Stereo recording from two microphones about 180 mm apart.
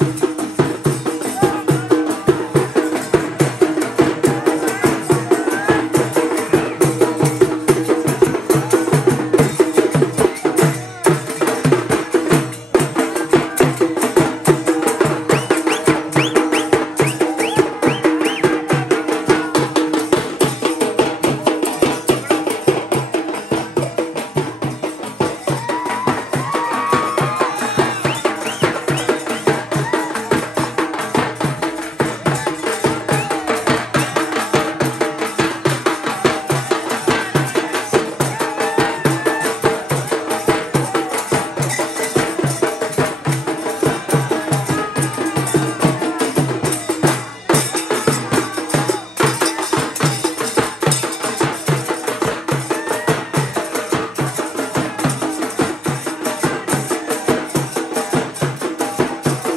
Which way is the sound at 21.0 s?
40° left (ahead or behind).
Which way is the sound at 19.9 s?
5° left (ahead or behind).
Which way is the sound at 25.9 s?
5° left (ahead or behind).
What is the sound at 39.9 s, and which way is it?
Music, 5° left (ahead or behind).